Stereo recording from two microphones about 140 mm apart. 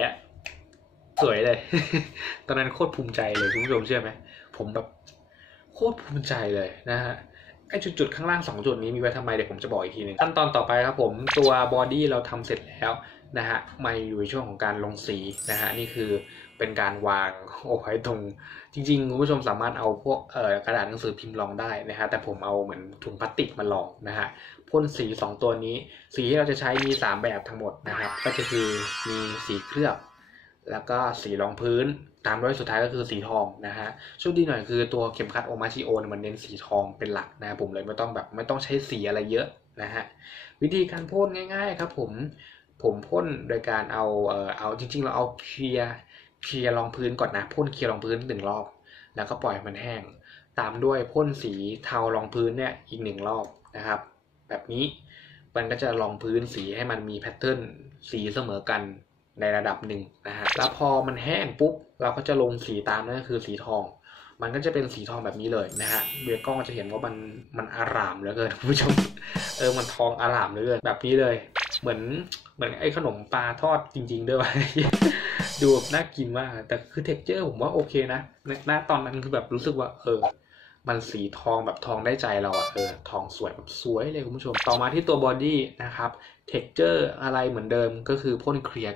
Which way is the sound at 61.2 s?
15° right (ahead or behind).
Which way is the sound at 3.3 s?
Centre (ahead or behind).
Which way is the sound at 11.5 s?
20° right (ahead or behind).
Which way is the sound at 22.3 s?
15° right (ahead or behind).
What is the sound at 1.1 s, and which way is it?
Speech, 10° right (ahead or behind).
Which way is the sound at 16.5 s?
20° right (ahead or behind).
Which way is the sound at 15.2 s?
Centre (ahead or behind).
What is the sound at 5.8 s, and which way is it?
Speech, 15° right (ahead or behind).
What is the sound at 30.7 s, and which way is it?
Speech, 15° right (ahead or behind).